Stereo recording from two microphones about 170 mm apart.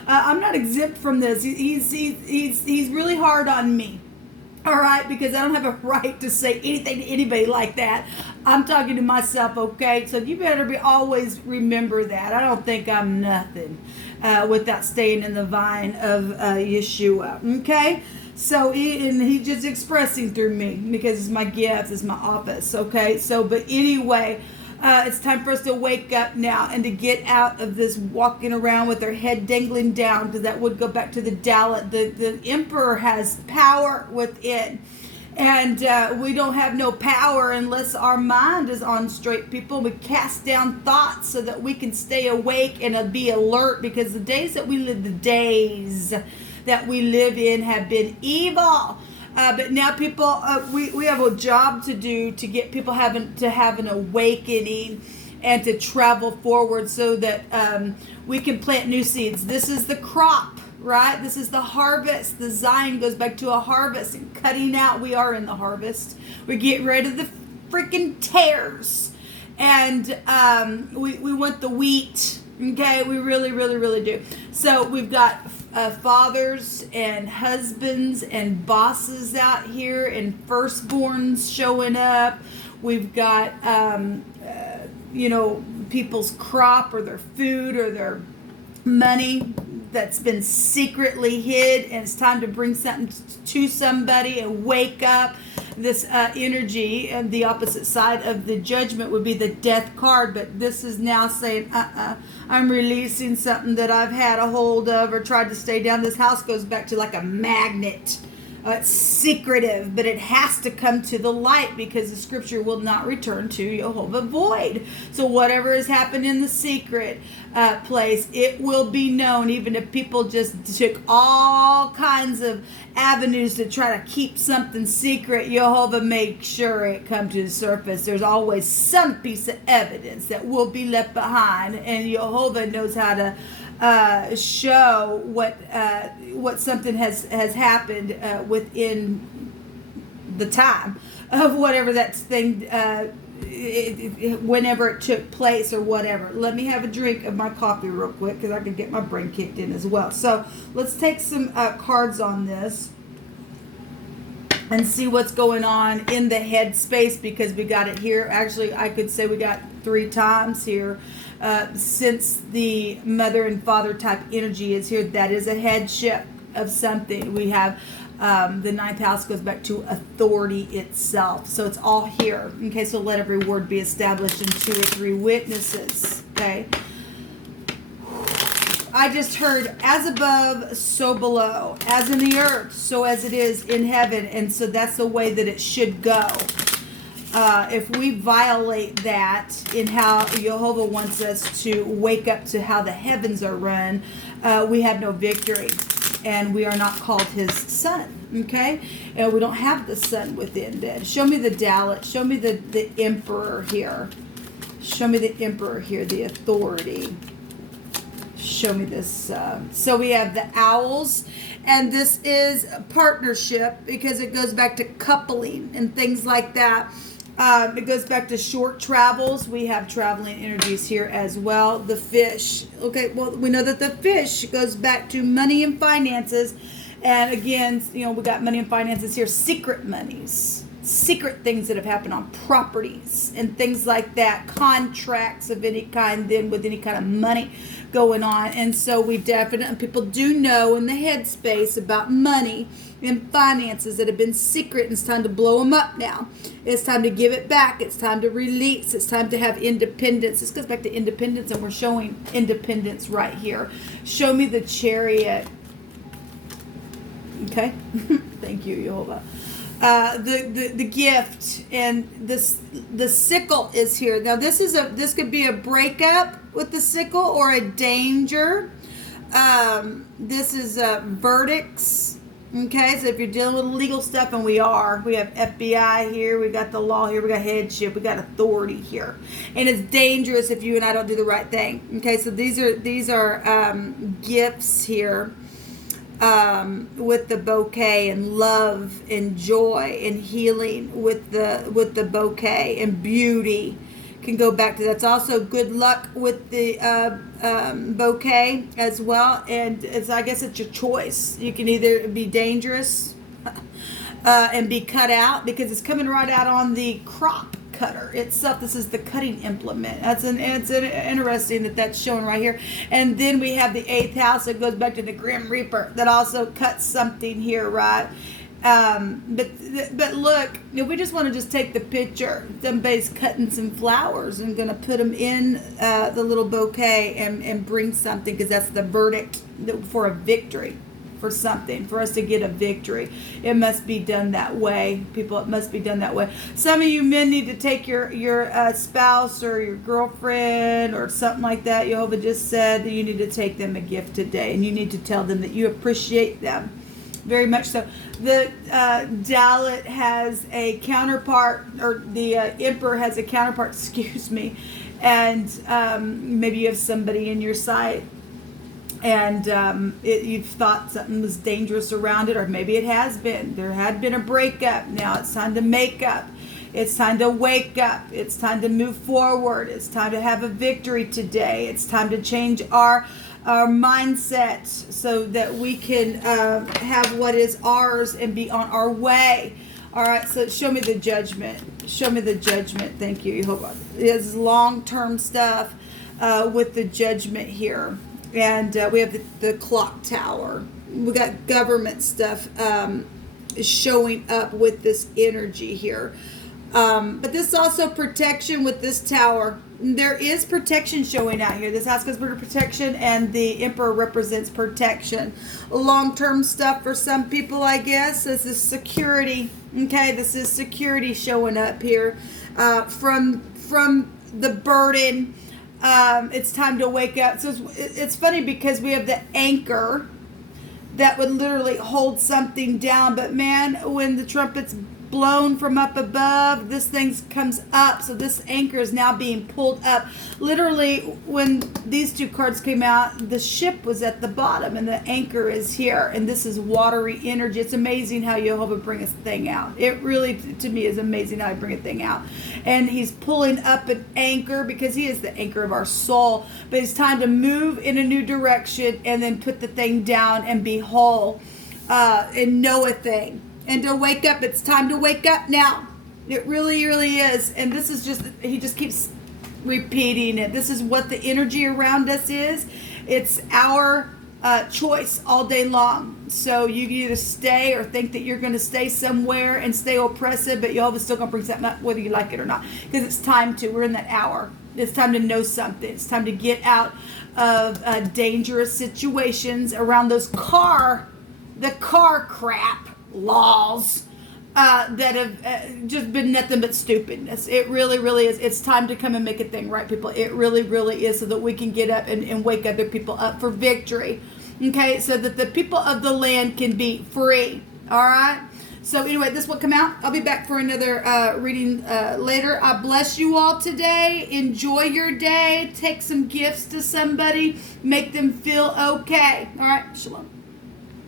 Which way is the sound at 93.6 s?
45° right (ahead or behind).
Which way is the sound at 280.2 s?
55° right (ahead or behind).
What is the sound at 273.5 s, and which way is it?
Speech, 45° right (ahead or behind).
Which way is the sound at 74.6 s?
45° right (ahead or behind).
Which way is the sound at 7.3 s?
45° right (ahead or behind).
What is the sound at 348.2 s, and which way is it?
Speech, 40° right (ahead or behind).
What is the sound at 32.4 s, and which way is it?
Speech, 45° right (ahead or behind).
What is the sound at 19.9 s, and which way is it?
A woman's voice, 45° right (ahead or behind).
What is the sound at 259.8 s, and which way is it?
A woman's voice, 55° right (ahead or behind).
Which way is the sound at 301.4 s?
50° right (ahead or behind).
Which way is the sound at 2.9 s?
45° right (ahead or behind).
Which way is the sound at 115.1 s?
45° right (ahead or behind).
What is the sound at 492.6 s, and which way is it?
Speech, 45° right (ahead or behind).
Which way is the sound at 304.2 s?
50° right (ahead or behind).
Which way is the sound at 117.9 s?
45° right (ahead or behind).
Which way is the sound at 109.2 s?
45° right (ahead or behind).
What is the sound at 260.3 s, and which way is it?
Speech, 35° left (ahead or behind).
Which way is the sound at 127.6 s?
45° right (ahead or behind).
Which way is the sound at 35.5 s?
45° right (ahead or behind).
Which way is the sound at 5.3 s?
45° right (ahead or behind).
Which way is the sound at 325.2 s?
50° right (ahead or behind).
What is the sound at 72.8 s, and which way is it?
A woman's voice, 45° right (ahead or behind).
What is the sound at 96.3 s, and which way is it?
A woman's voice, 45° right (ahead or behind).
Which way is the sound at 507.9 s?
50° right (ahead or behind).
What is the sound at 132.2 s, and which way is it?
Speech, 40° right (ahead or behind).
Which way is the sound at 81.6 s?
45° right (ahead or behind).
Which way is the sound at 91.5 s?
45° right (ahead or behind).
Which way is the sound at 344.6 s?
40° right (ahead or behind).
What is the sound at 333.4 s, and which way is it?
Music, 45° right (ahead or behind).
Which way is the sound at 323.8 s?
50° right (ahead or behind).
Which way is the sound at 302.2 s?
50° right (ahead or behind).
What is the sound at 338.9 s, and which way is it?
Music, 45° right (ahead or behind).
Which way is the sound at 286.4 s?
60° right (ahead or behind).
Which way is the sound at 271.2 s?
60° right (ahead or behind).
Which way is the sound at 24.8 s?
45° right (ahead or behind).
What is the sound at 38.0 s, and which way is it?
Speech, 45° right (ahead or behind).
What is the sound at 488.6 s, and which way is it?
Speech, 40° right (ahead or behind).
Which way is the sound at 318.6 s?
45° right (ahead or behind).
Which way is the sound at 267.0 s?
60° right (ahead or behind).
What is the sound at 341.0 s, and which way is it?
Music, 45° right (ahead or behind).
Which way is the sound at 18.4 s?
45° right (ahead or behind).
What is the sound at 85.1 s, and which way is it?
A woman's voice, 50° right (ahead or behind).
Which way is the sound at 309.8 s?
45° right (ahead or behind).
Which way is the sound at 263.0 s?
50° right (ahead or behind).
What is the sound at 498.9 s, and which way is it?
A woman's voice, 50° right (ahead or behind).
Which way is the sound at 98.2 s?
45° right (ahead or behind).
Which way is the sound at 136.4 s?
45° right (ahead or behind).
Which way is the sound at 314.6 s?
45° right (ahead or behind).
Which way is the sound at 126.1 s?
45° right (ahead or behind).